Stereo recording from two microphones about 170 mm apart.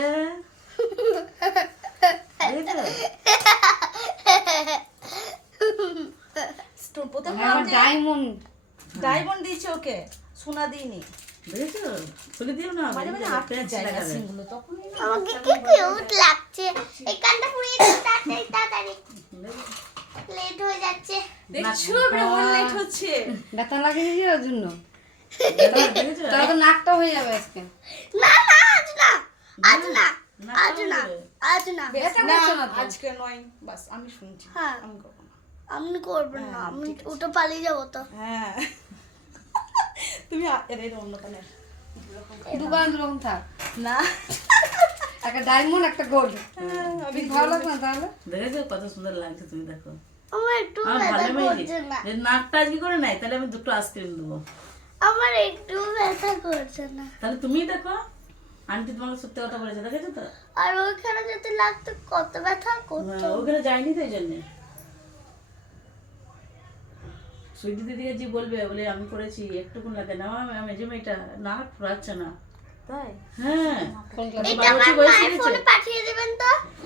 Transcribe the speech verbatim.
Diamond diamond দিয়েছে ওকে, সোনা দিইনি। দেখেছো খুলে দিও না, মানে মানে আটকে যায় সিংগুলো তখন। আমাকে কি কিউট লাগছে, এই কানটা পুরিয়ে তাড়াতাড়ি তাড়াতাড়ি লেট হয়ে যাচ্ছে। দেখছো ব্রাহ্মণ লেট হচ্ছে, ব্যথা লাগে কি ওর জন্য? তাহলে তো নাকটা হয়ে যাবে আজকে। না না আজ না আজ না আজ না আজ না ব্যথা করছে না আজকে নয়, বাস আমি শুনছি। হ্যাঁ আমি করব না, আমি করব না, আমি ওটা পালিয়ে যাব তো। হ্যাঁ তুমি এর অন্য কানে দুবার দুরকম থাক না, একটা ডায়মন্ড একটা গোল্ড। আমি ভালো লাগে না তাহলে? দেখো কত সুন্দর লাগছে, তুমি দেখো। আমার একটু ভালো লাগছে না, যে নাকটা কি করে নাই, তাহলে আমি দুটো আইসক্রিম দেব। আমার একটু ব্যথা করছে না, তাহলে তুমি দেখো। আন্টি তোমাকে সত্যি কথা বলেছে, দেখেছো তো? আর ওখানে যেতে লাগতো কত ব্যথা করতো, ওখানে যাইনি তো এই জন্য। সুইটি দিদিকে যে বলবে বলে আমি করেছি, একটুকুন লাগে না আমি যে মেয়েটা না ফুরাচ্ছে না, তাই? হ্যাঁ এটা আমার মায়ের ফোনে পাঠিয়ে দিবেন তো।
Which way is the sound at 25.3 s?
Centre (ahead or behind).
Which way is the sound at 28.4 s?
Centre (ahead or behind).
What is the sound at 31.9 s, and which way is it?
A woman's voice, 40° left (ahead or behind).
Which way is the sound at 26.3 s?
25° left (ahead or behind).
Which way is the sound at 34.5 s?
Centre (ahead or behind).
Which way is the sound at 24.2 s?
35° left (ahead or behind).